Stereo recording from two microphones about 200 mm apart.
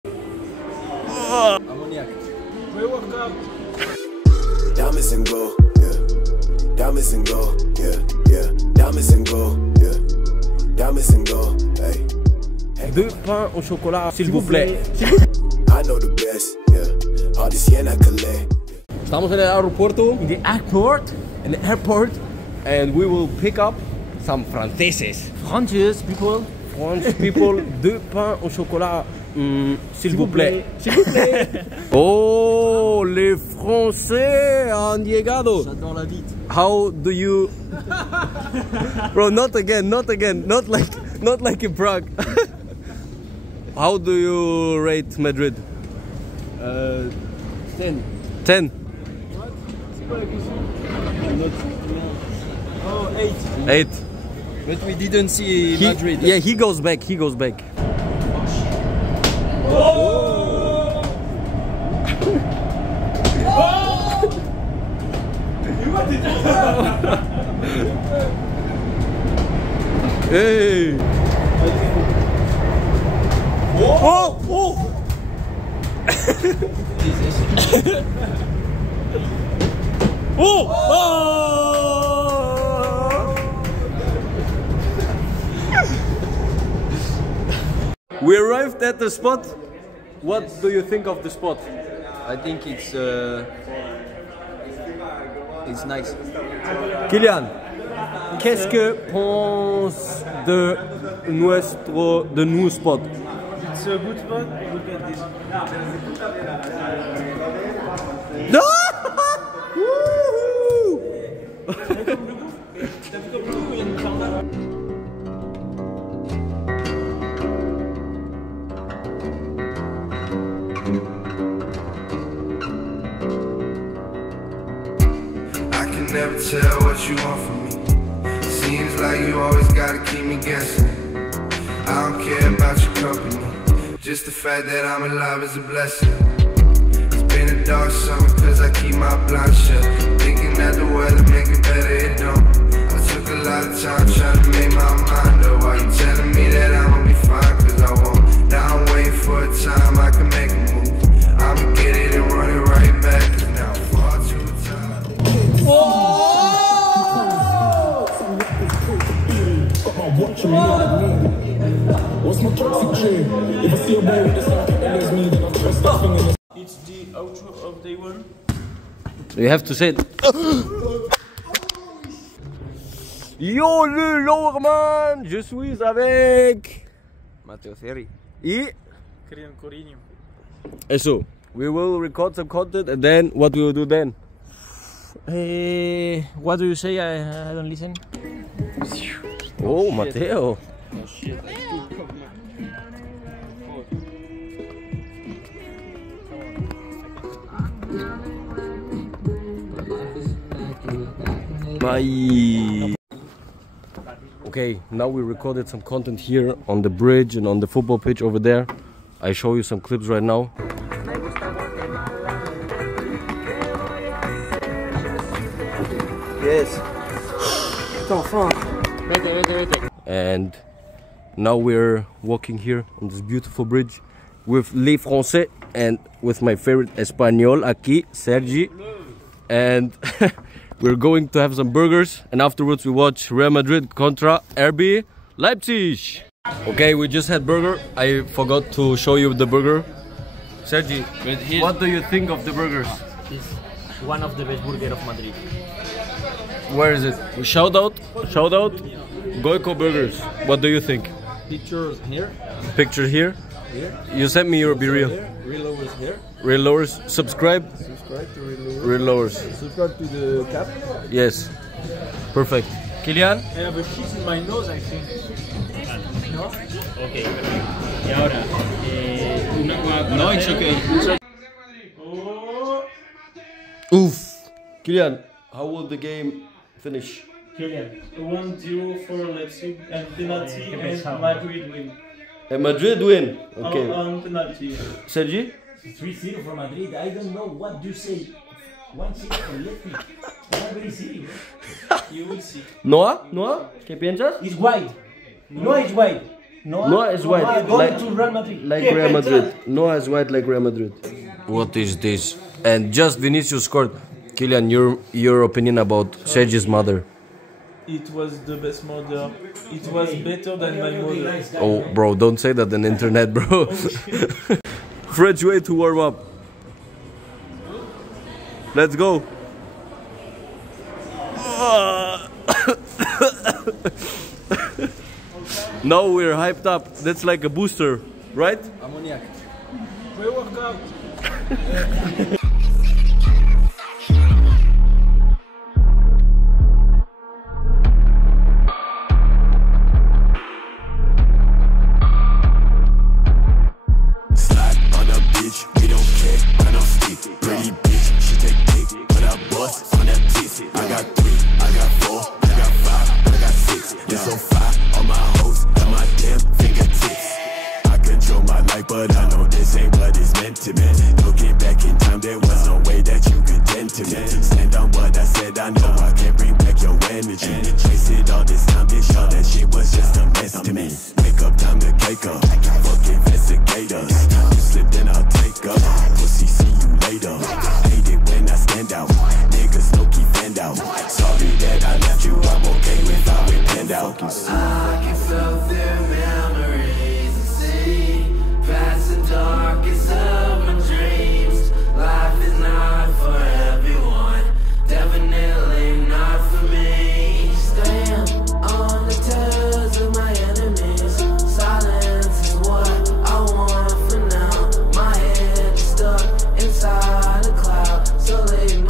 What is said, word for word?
Diamonds and gold, yeah. Diamonds and gold, yeah, yeah. Diamonds and gold, yeah. Diamonds and gold, hey. Deux pains au chocolat, s'il vous plaît. I know the best, yeah. All the Siena Calais. Estamos en el aeropuerto. In the airport. In the airport. And we will pick up some franceses. French people. French people. Deux pains au chocolat. Mm, s'il vous plaît. S'il vous plaît. Oh, les Français han llegado. J'adore la bite. How do you... Bro, not again, not again. Not like, not like in Prague. How do you rate Madrid? Uh, ten. ten? What? Oh, eight. eight. But we didn't see he, Madrid. Yeah, he goes back, he goes back. Oh! Oh! Hey! Oh! Oh! Oh! We arrived at the spot. What yes. do you think of the spot? I think it's uh, it's nice. Kylian, qu'est-ce que pense de nuestro de new spot? It's a good spot. Look at this. No! Never tell what you want from me. Seems like you always gotta keep me guessing. I don't care about your company. Just the fact that I'm alive is a blessing. It's been a dark summer cause I keep my blind shut. Thinking that the weather make it better, it don't. I took a lot of time trying to make my mind up. Why you telling me that I'ma be fine cause I won't. Now I'm waiting for a time I can make a move. I'ma get it and run it right back. Cause now I'm far too tired. Whoa! Watching me like me. What's my toxic dream? If I see a boy with the socket that is me, then I'll trust that thing in the... It's the outro of day one. You have to say it. Yo le Lowerman, je suis avec Matteo Thierry et Kylian Corinho. And so, we will record some content and then what we will do then? Uh, what do you say? I, I don't listen. Oh, oh Matteo. Oh shit. Bye. Okay, now we recorded some content here on the bridge and on the football pitch over there. I show you some clips right now. Yes. And now we're walking here on this beautiful bridge with Le Français and with my favorite Espanol aquí, Sergi. And we're going to have some burgers, and afterwards we watch Real Madrid contra R B Leipzig. Okay, we just had burger. I forgot to show you the burger. Sergi, what do you think of the burgers? It's one of the best burgers of Madrid. Where is it? Shout out, shout out, Goico Burgers. What do you think? Pictures here. Picture here. Here. You sent me your Be Real. Real Lowers here. Real Lowers. Subscribe. Subscribe to Real Lowers. Real Lowers. Subscribe to the cap. Yes. Perfect. Kylian? I have a cheese in my nose, I think. No? Okay, perfect. Y ahora, eh, una Coca-Cola. No, it's okay. Oh. Oof. Kylian, how will the game finish? Kylian, one zero for Leipzig and penalty and Madrid win. And Madrid win? Okay. On, on penalty. Sergi? three zero for Madrid. I don't know what you say. one zero for Leipzig. Not very serious. You will see. Noah? Noah? ¿Qué piensas? It's wide. Noah is wide. Noah, Noah is wide. Noah like, to Real Madrid. Like Real Madrid. Noah is wide like Real Madrid. What is this? And just Vinicius scored. Kylian, your your opinion about Sergi's mother? It was the best mother. It was better than my mother. Oh, bro, don't say that on the internet, bro. French way to warm up. Let's go. Now we're hyped up. That's like a booster, right? Ammoniac. Pre-workout. But I know this ain't what it's meant to be. Looking back in time, there was no way that you could tend to me. Stand on what I said, I know I can't bring back your energy. Chase it all this time, bitch, all that shit was just a mess to me. Wake up, time to cake up, fuck investigators. You slipped and I'll take up, pussy, see you later. Hate it when I stand out, niggas no key fan out. Sorry that I left you, I'm okay without it penned out. I can feel their memories and see past the darkest of my dreams. Life is not for everyone, definitely not for me. Stand on the toes of my enemies. Silence is what I want for now. My head is stuck inside a cloud, so leave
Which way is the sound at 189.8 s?
10° left (ahead or behind).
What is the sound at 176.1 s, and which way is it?
Speech, 40° left (ahead or behind).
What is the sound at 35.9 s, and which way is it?
Speech, 20° left (ahead or behind).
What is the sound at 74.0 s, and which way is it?
Speech, 15° left (ahead or behind).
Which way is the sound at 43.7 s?
5° left (ahead or behind).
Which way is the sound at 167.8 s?
5° left (ahead or behind).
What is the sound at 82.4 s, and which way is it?
Music, 15° left (ahead or behind).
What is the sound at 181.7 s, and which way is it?
Speech, 15° left (ahead or behind).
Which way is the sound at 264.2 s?
20° left (ahead or behind).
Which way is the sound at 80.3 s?
40° left (ahead or behind).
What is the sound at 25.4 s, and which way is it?
Speech, 5° left (ahead or behind).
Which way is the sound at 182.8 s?
55° left (ahead or behind).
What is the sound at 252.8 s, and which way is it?
Speech, 10° left (ahead or behind).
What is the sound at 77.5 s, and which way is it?
Speech, 30° left (ahead or behind).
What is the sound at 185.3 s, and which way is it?
Speech, 15° left (ahead or behind).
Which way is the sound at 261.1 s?
15° left (ahead or behind).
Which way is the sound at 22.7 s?
15° left (ahead or behind).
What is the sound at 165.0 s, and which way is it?
Speech, 25° left (ahead or behind).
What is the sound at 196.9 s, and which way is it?
Music, 5° right (ahead or behind).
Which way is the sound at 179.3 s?
Centre (ahead or behind).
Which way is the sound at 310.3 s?
35° left (ahead or behind).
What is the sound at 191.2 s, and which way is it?
Speech, 45° right (ahead or behind).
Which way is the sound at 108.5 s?
5° left (ahead or behind).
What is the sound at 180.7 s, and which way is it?
Speech, 40° left (ahead or behind).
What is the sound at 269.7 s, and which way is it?
Speech, 55° left (ahead or behind).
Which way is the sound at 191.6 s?
25° right (ahead or behind).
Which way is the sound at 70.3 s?
Centre (ahead or behind).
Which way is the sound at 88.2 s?
Centre (ahead or behind).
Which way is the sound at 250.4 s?
5° left (ahead or behind).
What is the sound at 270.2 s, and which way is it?
A man's voice, 35° left (ahead or behind).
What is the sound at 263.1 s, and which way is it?
Speech, 5° left (ahead or behind).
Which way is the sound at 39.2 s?
15° left (ahead or behind).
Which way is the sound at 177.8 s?
5° left (ahead or behind).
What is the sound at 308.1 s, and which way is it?
Speech, 30° left (ahead or behind).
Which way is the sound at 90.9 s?
5° left (ahead or behind).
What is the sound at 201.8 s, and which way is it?
Speech, 5° left (ahead or behind).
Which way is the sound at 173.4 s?
15° left (ahead or behind).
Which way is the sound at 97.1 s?
10° left (ahead or behind).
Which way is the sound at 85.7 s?
20° left (ahead or behind).